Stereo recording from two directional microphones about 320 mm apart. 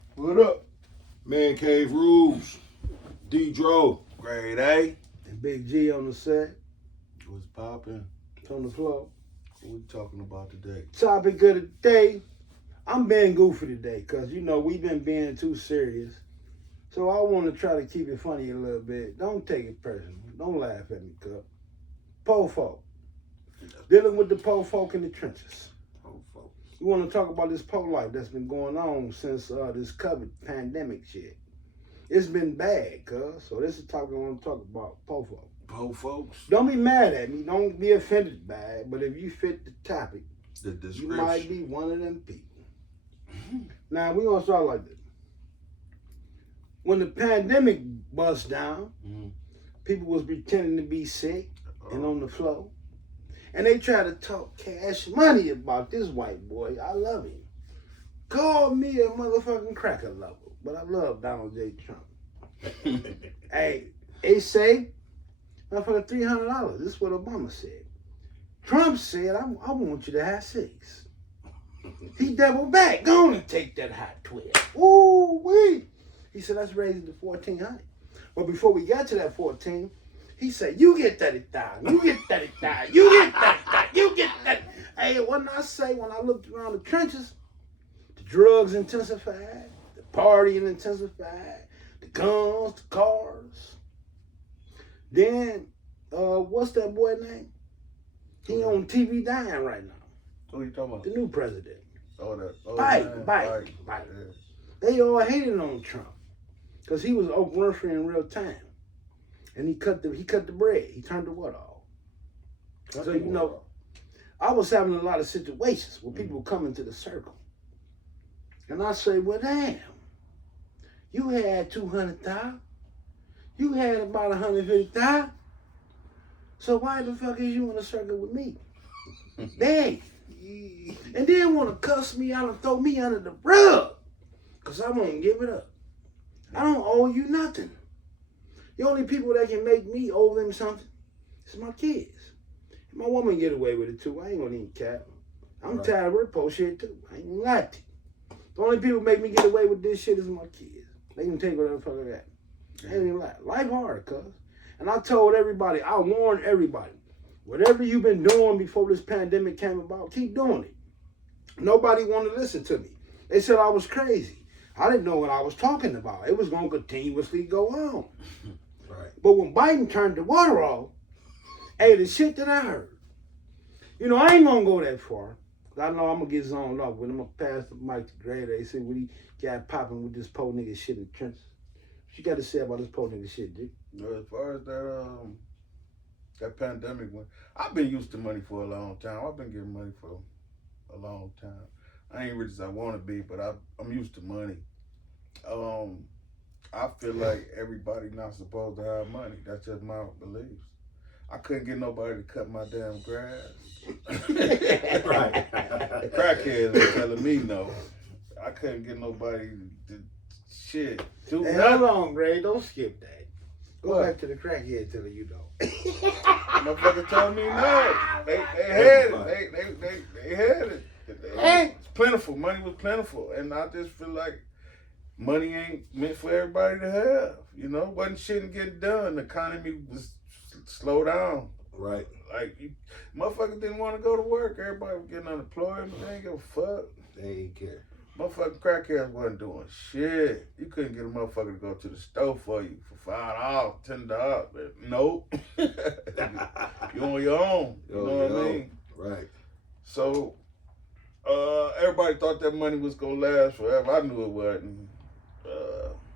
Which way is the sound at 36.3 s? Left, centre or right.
Centre.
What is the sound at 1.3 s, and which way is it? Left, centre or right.
Speech, centre.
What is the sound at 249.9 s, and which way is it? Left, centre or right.
Speech, centre.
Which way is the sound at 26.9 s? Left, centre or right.
Centre.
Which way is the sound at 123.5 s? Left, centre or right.
Centre.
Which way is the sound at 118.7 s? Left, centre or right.
Centre.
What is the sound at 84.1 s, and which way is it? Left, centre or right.
Speech, centre.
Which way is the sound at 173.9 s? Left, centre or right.
Centre.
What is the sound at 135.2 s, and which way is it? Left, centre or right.
A man's voice, centre.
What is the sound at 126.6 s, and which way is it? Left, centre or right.
Speech, centre.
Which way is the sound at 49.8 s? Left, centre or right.
Centre.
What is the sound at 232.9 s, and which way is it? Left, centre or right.
Speech, centre.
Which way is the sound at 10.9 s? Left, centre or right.
Centre.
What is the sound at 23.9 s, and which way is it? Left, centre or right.
Speech, centre.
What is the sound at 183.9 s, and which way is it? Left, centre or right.
Speech, centre.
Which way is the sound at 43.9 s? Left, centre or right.
Centre.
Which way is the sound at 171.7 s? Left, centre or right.
Centre.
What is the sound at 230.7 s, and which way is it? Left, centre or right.
Speech, centre.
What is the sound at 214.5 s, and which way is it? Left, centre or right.
Speech, centre.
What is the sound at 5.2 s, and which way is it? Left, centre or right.
Speech, centre.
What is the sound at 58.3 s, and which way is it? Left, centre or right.
Speech, centre.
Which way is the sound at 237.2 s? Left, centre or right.
Centre.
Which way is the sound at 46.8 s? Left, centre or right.
Centre.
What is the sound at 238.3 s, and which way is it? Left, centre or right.
Speech, centre.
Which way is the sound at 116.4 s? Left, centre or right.
Centre.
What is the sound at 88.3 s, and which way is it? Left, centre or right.
Speech, centre.